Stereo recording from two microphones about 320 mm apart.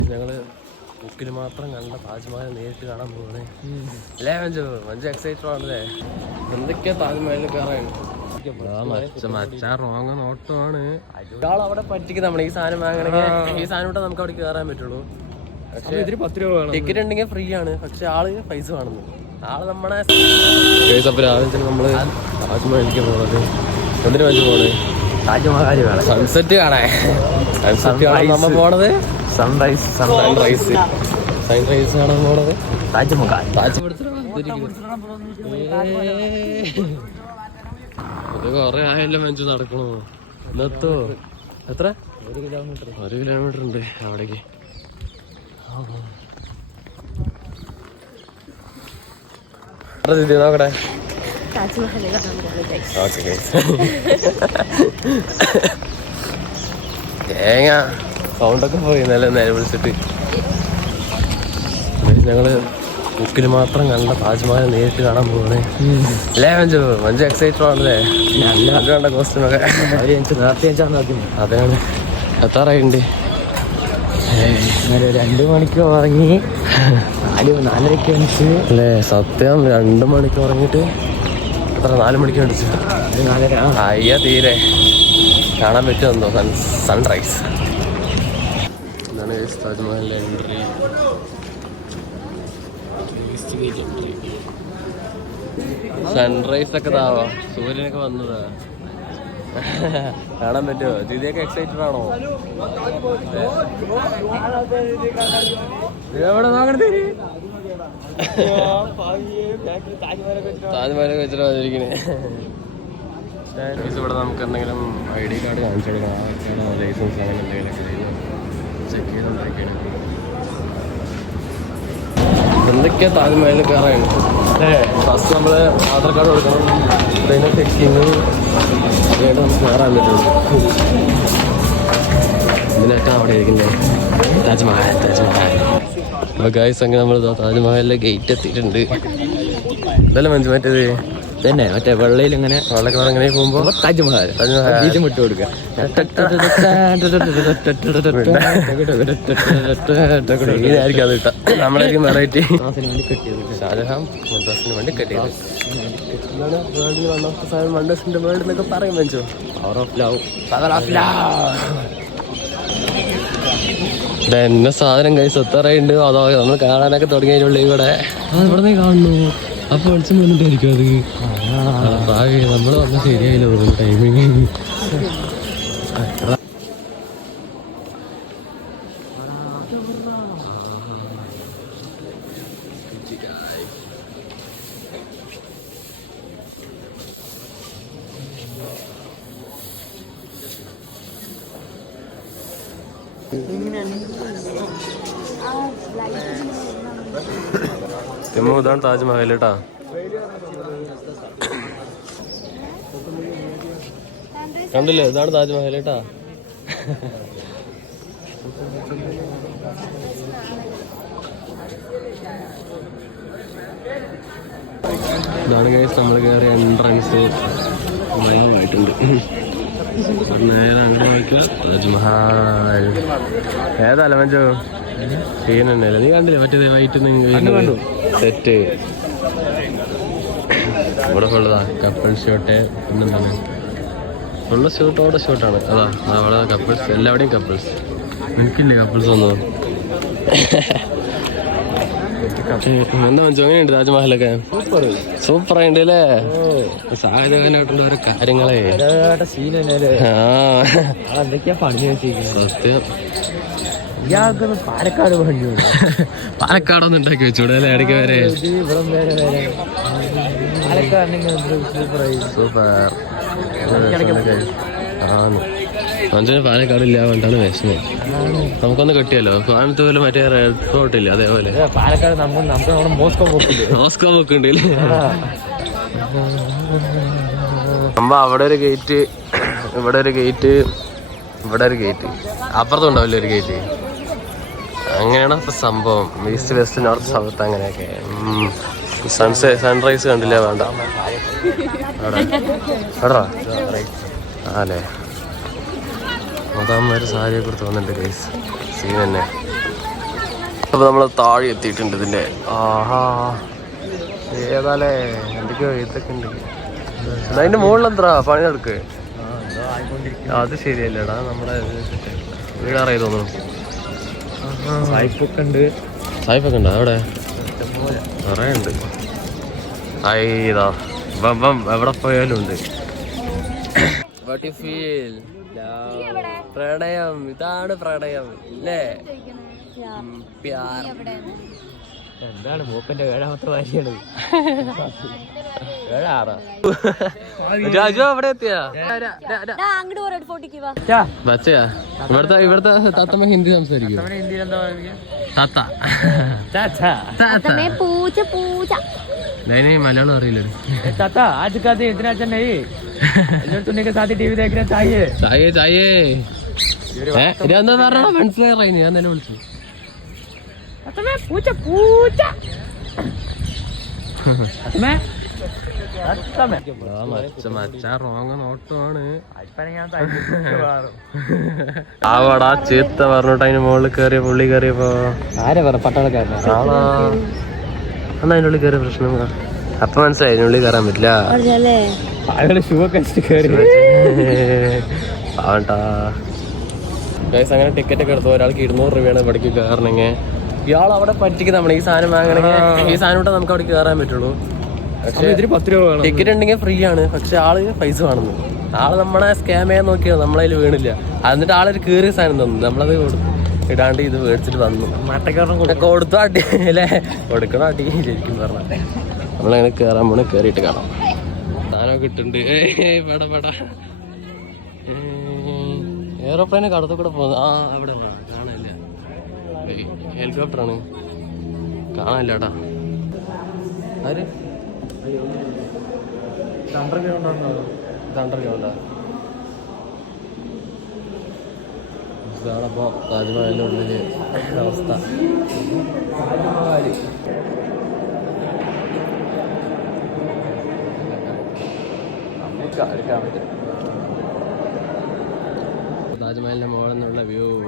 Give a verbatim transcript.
ഞങ്ങള് ബുക്കിൽ മാത്രം കണ്ട താജ്മഹൽ നേരിട്ട് കാണാൻ പോകുന്നത് അല്ലേ മഞ്ജു? മഞ്ജു എക്സൈറ്റഡ് ആണല്ലേ? എന്തൊക്കെയാ താജ്മഹലിൽ കയറാൻ മച്ചാ റോങ് നോട്ടമാണ്. ഒരാൾ അവിടെ പറ്റിക്ക് നമ്മൾ ഈ സാധനം വാങ്ങണമെങ്കിൽ ഈ സാധനം ഇട്ടാൽ നമുക്ക് അവിടെ കയറാൻ പറ്റുള്ളൂ. പക്ഷേ പത്ത് രൂപ ടിക്കറ്റ് ഉണ്ടെങ്കിൽ ഫ്രീ ആണ്. പക്ഷെ ആള് പൈസ വേണമെന്ന്. ആള് നമ്മളെ ആദ്യം നമ്മള് താജ്മഹലിലേക്ക് പോകുന്നത് എന്തിനു മഞ്ജു പോണേ? താജ്മഹൽ വേണം സൺസെറ്റ് കാണാൻ. സൺസെറ്റ് കാണാൻ നമ്മ പോണത് സൺറൈസ് സൺറൈസ് സൺറൈസ് കാണാൻ പോണത് താജ്മഹൽ. താജ് കൊറേ ആയല്ലോ മഞ്ജു നടക്കണോ? ഇന്നത്തോ എത്ര? ഒരു കിലോമീറ്റർ ഒരു കിലോമീറ്റർ ഉണ്ട് അവിടേക്ക്. നോക്കട്ടെ തേങ്ങ സൗണ്ടൊക്കെ പോയി നല്ല നേരെ വിളിച്ചിട്ട്. ഞങ്ങള് ബുക്കിൽ മാത്രം കണ്ട താജ്മഹൽ നേരിട്ട് കാണാൻ പോകണേ അല്ലേ മഞ്ജു? മഞ്ജു എക്സൈറ്റഡ് ആണല്ലേ? മഞ്ജു കണ്ട കോസ്റ്റ്യൂമൊക്കെ അതാണ്. എത്താറായിട്ടുണ്ട്? രണ്ടു മണിക്ക് ഉറങ്ങി നാല് നാലരക്ക് അടിച്ച് അല്ലേ? സത്യം രണ്ടു മണിക്ക് ഉറങ്ങിയിട്ട് എത്ര നാല് മണിക്ക് അടിച്ചു? നാലര. അയ്യ തീരെ കാണാൻ പറ്റുമെന്തോ സൺ സൺറൈസ്. ഇതാണ് താജ്മഹലിൻ്റെ എൻട്രി. സൺറൈസ് ഒക്കെ താവാ സൂര്യനൊക്കെ വന്നതാ കാണാൻ പറ്റുമോ? ദീദിയൊക്കെ എക്സൈറ്റഡ് ആണോ? എവിടെ നോക്കണേ? താജ്മഹലൊക്കെ വെച്ചിട്ട് വന്നിരിക്കണേ. ഇവിടെ നമുക്ക് എന്തെങ്കിലും ഐ ഡി കാർഡ് കാണിച്ചു കൊടുക്കണം. ലൈസൻസ് അങ്ങനെ എന്തെങ്കിലും ചെക്ക് ചെയ്തോണ്ടിരിക്കുകയാണ്. എന്തൊക്കെയാ താജ്മഹലിൽ കയറാണ് അല്ലേ? ഫസ്റ്റ് നമ്മൾ ആധാർ കാർഡ് കൊടുക്കണം. അതിനെ ചെക്കിങ് അതുകൊണ്ട് നമുക്ക് കയറാൻ പറ്റുള്ളൂ. ഇതിനൊക്കെ അവിടെ ഇരിക്കുന്നത് താജ്മഹൽ താജ്മഹൽ. അപ്പോൾ ഗൈസ് അങ്ങനെ നമ്മൾ താജ്മഹലിലെ ഗേറ്റ് എത്തിയിട്ടുണ്ട്. ഇതല്ലേ മഞ്ജു മറ്റേത് തന്നെ മറ്റേ വെള്ളയിൽ ഇങ്ങനെ വെള്ളക്കാർ അങ്ങനെ പോകുമ്പോൾ താജ്മഹൽ താജ്മഹൽ ബീജം വിട്ടു കൊടുക്കുക. ആയിരിക്കും അത് ഇട്ടാ നമ്മളായിരിക്കും വെറൈറ്റി. ഷാജഹാൻ മുംതാസിന് വേണ്ടി കെട്ടിയത്. വേൾഡ് വേൾഡ് എന്നൊക്കെ പറയും Manju. Power of love power of love. എന്നെ സാധനം കൈ സത്തറയുണ്ട്. അതോ നമ്മൾ കാണാനൊക്കെ തുടങ്ങിയതിനുള്ള ഇവിടെ ഇവിടെ നീ കാണുന്നു. അപ്പൊ വിളിച്ചു വന്നിട്ടായിരിക്കും അത്. നമ്മള് പറഞ്ഞ ശരിയായില്ല ടൈമിങ്. ഇതാണ് താജ്മഹൽ കേട്ടാ. കണ്ടില്ലേ? ഇതാണ് താജ്മഹൽ കേട്ടാ. ഇതാണ് ഗൈസ് നമ്മൾ കയറിയ എൻട്രൻസ്. ഭയങ്കരമായിട്ടുണ്ട്. നേരെ അങ്ങനെ നോക്കിയാ താജ്മഹൽ. ഏതായാലും മഞ്ജു സീൻ തന്നെയല്ലേ? നീ കണ്ടില്ലേ മറ്റേത് വൈറ്റ് സെറ്റ്? ഇവിടെ ഉള്ളതാ കപ്പിൾ ഷോട്ട്. പിന്നെന്താണ് ഫുള്ള് ഷൂട്ടോടെ ഷൂട്ടാണ്. അതാ അവിടെ കപ്പിൾസ്, എല്ലാവിടെയും കപ്പിൾസ്. എനിക്കില്ലേ കപ്പിൾസ് ഒന്നും. എന്താ മനസ്സിൽ എങ്ങനെയുണ്ട് താജ്മഹലൊക്കെ? സൂപ്പർ സൂപ്പർ ആയിട്ട് അല്ലേ? ഷാജഹാനായിട്ടുള്ള ഒരു കാര്യങ്ങളെ എന്തൊക്കെയാ പണി വെച്ചിരിക്കുന്നത്. സത്യം. പാലക്കാട് പാലക്കാടൊന്നും ഉണ്ടാക്കി വെച്ചൂടെ അല്ലേ? ഇടയ്ക്ക് വരെ ആണ്. മനുഷ്യന് പാലക്കാടില്ല വേണ്ടാണ് വിഷമം. നമുക്കൊന്ന് കിട്ടിയല്ലോ കോയമ്പത്തൂര് മറ്റേ റെഡ് ഇല്ല അതേപോലെ പാലക്കാട് നമുക്ക് മോസ്കോ മോസ്കോ പോക്കുണ്ട്. നമ്മ അവിടെ ഒരു ഗേറ്റ്, ഇവിടെ ഒരു ഗേറ്റ്, ഇവിടെ ഒരു ഗേറ്റ്, അപ്പുറത്തും ഉണ്ടാവില്ല ഒരു ഗേറ്റ്. അങ്ങനെയാണ് ഇപ്പൊ സംഭവം. ഈസ്റ്റ് വെസ്റ്റ് നോർത്ത് സൗത്ത് അങ്ങനെയൊക്കെ. സൺസെ സൺറൈസ് കണ്ടില്ല വേണ്ട എടാ അല്ലേ? മതാമ്മ ഒരു സാരിയെ കൊടുത്ത് വന്നിട്ട് ഗൈസ് സീൻ തന്നെ. അപ്പൊ നമ്മള് താഴെ എത്തിയിട്ടുണ്ട് ഇതിന്റെ. ആഹാ ഏതാലേ എന്തൊക്കെയോ ഇതൊക്കെ ഉണ്ട്. അതിന്റെ മുകളിൽ എത്ര പണി നടക്ക്? അത് ശരിയല്ലേടാ, നമ്മുടെ വീടാറായി തോന്നുന്നു. സായിപ്പൊക്കെ ഉണ്ട്. സായിപ്പൊക്കെ ഉണ്ടോ അവിടെ? കുറേ ഉണ്ട്. അയ്യതാ എവിടെ പോയാലും ഉണ്ട്. What you feel? പ്രണയം, ഇതാണ് പ്രണയം അല്ലേ? എന്താണ് മൂപ്പന്റെ ഏഴാമത്തെ ഭാര്യയാണ്. ഏഴാറാ രാജു അവിടെ എത്തിയാ? ബച്ചയാ? ഇവിടുത്തെ ഇവിടുത്തെ തത്തമ്മ ഹിന്ദി സംസാരിക്കും. മലയാളം അറിയില്ല. ഇതെന്താ പറഞ്ഞ മനസ്സിലായി? ഞാൻ തന്നെ വിളിച്ചു. ആവടാ ചീത്ത പറഞ്ഞിട്ട് അതിന് മുകളിൽ കയറിയ പുള്ളി കയറിയപ്പോ ആരെ പറ പട്ടാളക്കാരനാ? എന്നാ അതിനുള്ളിൽ കയറിയ പ്രശ്നം അപ്പൊ മനസ്സിലായി. അതിനുള്ളിൽ കയറാൻ പറ്റില്ല. പാവണ്ടാ ഗൈസ്. അങ്ങനെ ടിക്കറ്റ് ഒക്കെ എടുത്തു. ഒരാൾക്ക് ഇരുന്നൂറ് രൂപയാണ് ഇവിടേക്ക് കയറണമെങ്കിൽ. ഇയാൾ അവിടെ പറ്റിക്ക് നമ്മൾ ഈ സാധനം വാങ്ങണമെങ്കിൽ ഈ സാധനം ഇട്ട് നമുക്ക് അവിടെ കയറാൻ പറ്റുള്ളൂ. പക്ഷേ പത്ത് രൂപ ടിക്കറ്റ് ഉണ്ടെങ്കിൽ ഫ്രീ ആണ്. പക്ഷെ ആള് പൈസ വേണമെന്ന്. ആള് നമ്മളെ സ്കാം ചെയ്യാൻ നോക്കിയാണ്, നമ്മളതിൽ വീണില്ല. എന്നിട്ട് ആളൊരു കയറിയ സാധനം തന്നു. നമ്മളത് ഇടാണ്ട് ഇത് മേടിച്ചിട്ട് വന്നു. മട്ടക്കാരണം കൊടുത്തു അടി അല്ലേ? കൊടുക്കണം അടി ശരിക്കും പറഞ്ഞ. നമ്മളങ്ങനെ കയറാൻ പോണ കയറിയിട്ട് കാണാം. സാധനമൊക്കെ ഇട്ടുണ്ട്. ഏയ് പട പട എയറോപ്ലെയിനെ കടത്തു കൂടെ പോകുന്നത്. ആ അവിടെ കാണാനില്ല. ഹെലികോപ്റ്ററാണ്, കാണാനില്ല കേട്ടാ. ആര് അണ്ടർഗ്രൗണ്ടാ? അണ്ടർഗ്രൗണ്ടാ? ഇതാണപ്പോ താജ്മഹലിന്റെ ഉള്ളില് അവസ്ഥ. താജ്മഹലിന്റെ മുകളിൽ നിന്നുള്ള വ്യൂ.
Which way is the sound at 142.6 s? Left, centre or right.
Centre.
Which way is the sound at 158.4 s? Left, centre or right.
Centre.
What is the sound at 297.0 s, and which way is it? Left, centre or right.
Speech, centre.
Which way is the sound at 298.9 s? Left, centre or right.
Centre.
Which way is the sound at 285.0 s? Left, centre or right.
Centre.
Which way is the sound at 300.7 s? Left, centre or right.
Centre.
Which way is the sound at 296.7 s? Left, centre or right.
Centre.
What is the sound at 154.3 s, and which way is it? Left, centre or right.
Speech, centre.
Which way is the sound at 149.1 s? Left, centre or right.
Right.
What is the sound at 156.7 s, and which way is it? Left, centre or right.
Speech, centre.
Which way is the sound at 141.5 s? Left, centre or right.
Right.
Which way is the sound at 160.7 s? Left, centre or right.
Centre.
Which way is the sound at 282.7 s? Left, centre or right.
Centre.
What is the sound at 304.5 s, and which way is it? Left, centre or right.
A man's voice, centre.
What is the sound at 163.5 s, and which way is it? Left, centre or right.
Chicken, centre.